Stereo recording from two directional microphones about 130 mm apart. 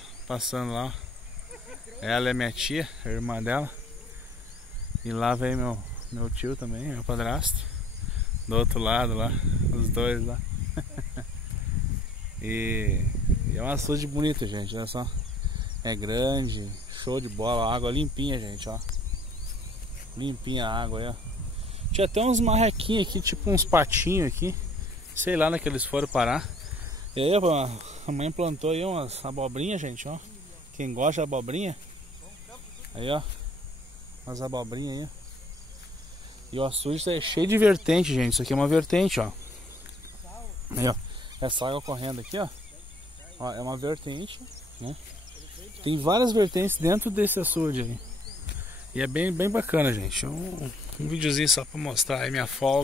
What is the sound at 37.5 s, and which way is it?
Speech, 10° right (ahead or behind).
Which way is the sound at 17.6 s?
40° right (ahead or behind).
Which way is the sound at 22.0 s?
55° right (ahead or behind).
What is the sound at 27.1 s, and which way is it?
Speech, 50° right (ahead or behind).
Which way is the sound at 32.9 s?
40° right (ahead or behind).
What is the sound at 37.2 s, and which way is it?
Speech, 35° right (ahead or behind).